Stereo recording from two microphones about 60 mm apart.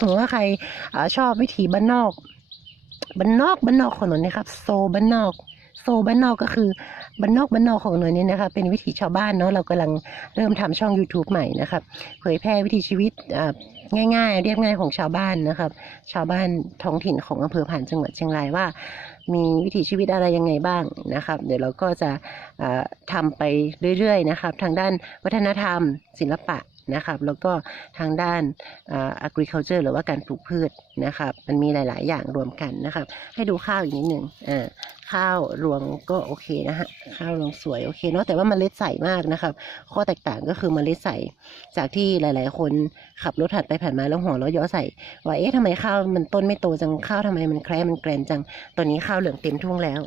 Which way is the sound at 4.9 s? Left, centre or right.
Right.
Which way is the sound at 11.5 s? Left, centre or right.
Right.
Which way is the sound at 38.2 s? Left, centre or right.
Right.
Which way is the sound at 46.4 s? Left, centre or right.
Right.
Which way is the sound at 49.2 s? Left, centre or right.
Right.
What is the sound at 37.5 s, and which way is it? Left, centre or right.
Speech, right.